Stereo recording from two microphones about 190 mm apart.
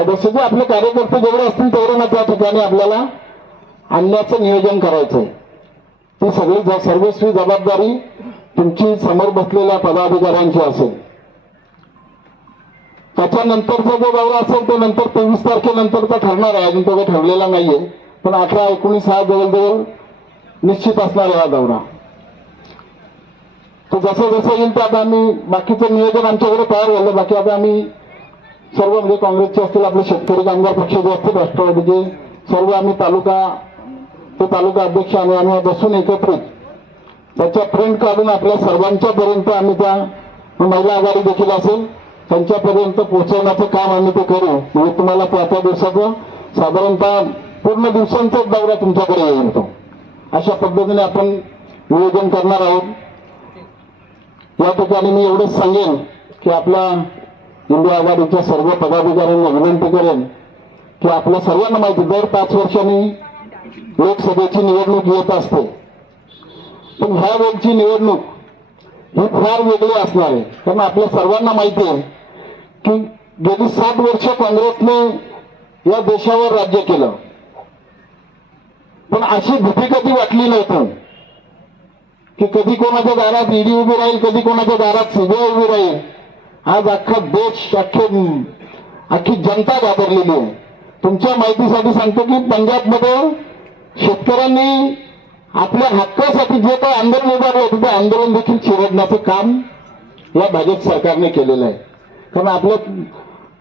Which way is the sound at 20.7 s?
25° left (ahead or behind).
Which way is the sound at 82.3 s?
25° left (ahead or behind).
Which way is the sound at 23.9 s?
25° left (ahead or behind).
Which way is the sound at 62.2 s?
25° left (ahead or behind).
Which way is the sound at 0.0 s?
25° left (ahead or behind).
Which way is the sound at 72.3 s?
25° left (ahead or behind).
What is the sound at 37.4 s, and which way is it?
A man's voice, 25° left (ahead or behind).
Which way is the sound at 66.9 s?
25° left (ahead or behind).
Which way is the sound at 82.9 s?
25° left (ahead or behind).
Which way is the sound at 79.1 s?
25° left (ahead or behind).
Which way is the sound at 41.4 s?
25° left (ahead or behind).